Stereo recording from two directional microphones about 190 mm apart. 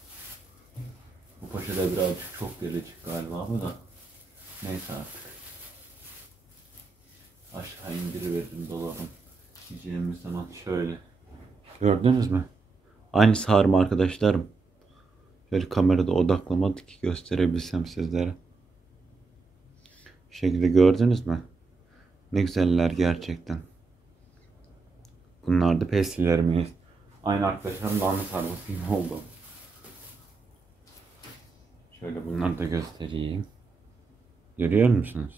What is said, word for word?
Bu poşete birazcık çok gelecek galiba bu da. Neyse artık. Aşağı indiriverdim dolabın. Yiyeceğimiz zaman şöyle. Gördünüz mü? Aynı sarma arkadaşlarım. Şöyle kamerada odaklamadık ki gösterebilsem sizlere. Bu şekilde gördünüz mü? Ne güzeller gerçekten. Bunlar da pestillerimiz. Aynı arkadaşlarım lahana sarması gibi oldu. Şöyle bunları da göstereyim. Görüyor musunuz?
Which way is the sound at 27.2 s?
20° right (ahead or behind).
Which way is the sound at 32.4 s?
15° right (ahead or behind).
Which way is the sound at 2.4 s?
10° right (ahead or behind).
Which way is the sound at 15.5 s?
Centre (ahead or behind).